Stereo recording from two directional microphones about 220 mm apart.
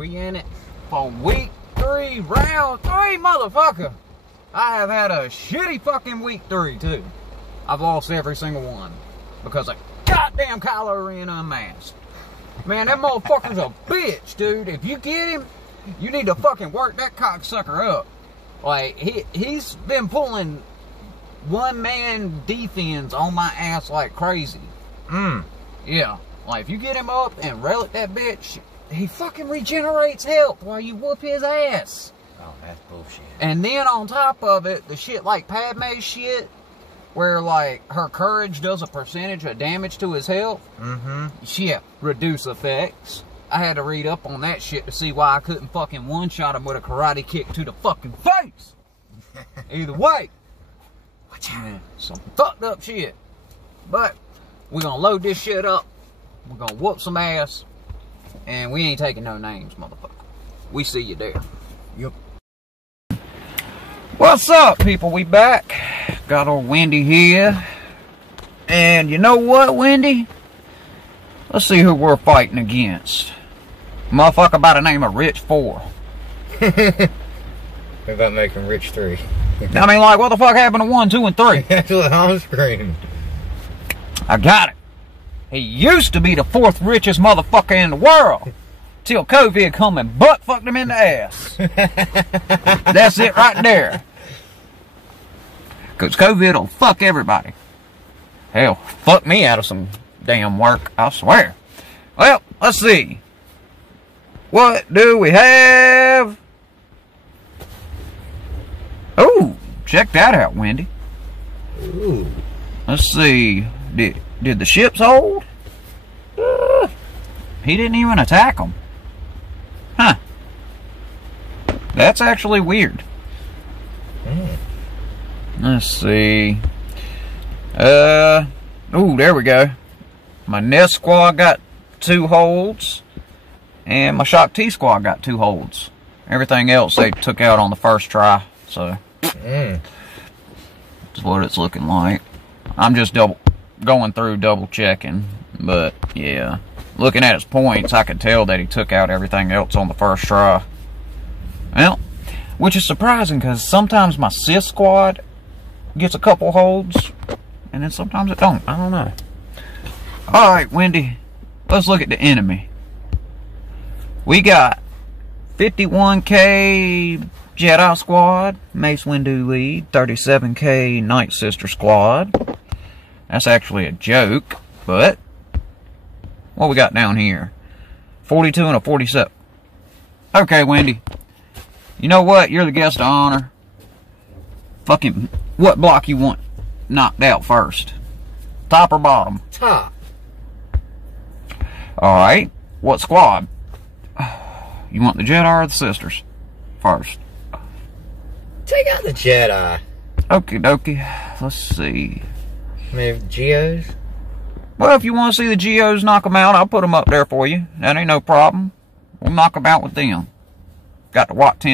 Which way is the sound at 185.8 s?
15° right (ahead or behind).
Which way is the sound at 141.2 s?
Centre (ahead or behind).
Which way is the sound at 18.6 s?
20° right (ahead or behind).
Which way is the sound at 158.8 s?
20° left (ahead or behind).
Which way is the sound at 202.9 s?
40° left (ahead or behind).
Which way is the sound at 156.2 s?
5° left (ahead or behind).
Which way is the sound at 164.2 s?
5° right (ahead or behind).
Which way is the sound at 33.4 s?
20° right (ahead or behind).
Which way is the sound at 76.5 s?
40° left (ahead or behind).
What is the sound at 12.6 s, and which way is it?
Speech, 20° right (ahead or behind).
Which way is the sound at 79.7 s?
Centre (ahead or behind).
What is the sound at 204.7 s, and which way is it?
A man's voice, 5° right (ahead or behind).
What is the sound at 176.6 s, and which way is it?
Speech, 5° right (ahead or behind).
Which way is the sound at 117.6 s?
Centre (ahead or behind).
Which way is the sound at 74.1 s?
5° right (ahead or behind).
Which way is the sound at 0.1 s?
15° right (ahead or behind).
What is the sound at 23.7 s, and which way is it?
Speech, 20° right (ahead or behind).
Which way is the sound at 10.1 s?
15° right (ahead or behind).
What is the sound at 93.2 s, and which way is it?
Speech, centre (ahead or behind).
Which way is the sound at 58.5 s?
20° right (ahead or behind).